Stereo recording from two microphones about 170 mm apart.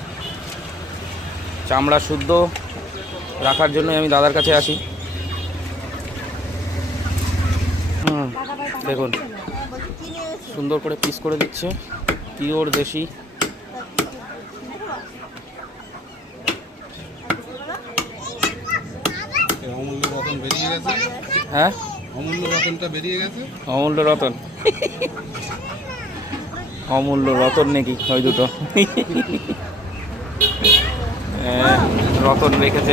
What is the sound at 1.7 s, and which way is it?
A man's voice, 15° right (ahead or behind).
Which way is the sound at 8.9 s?
10° right (ahead or behind).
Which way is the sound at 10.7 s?
10° right (ahead or behind).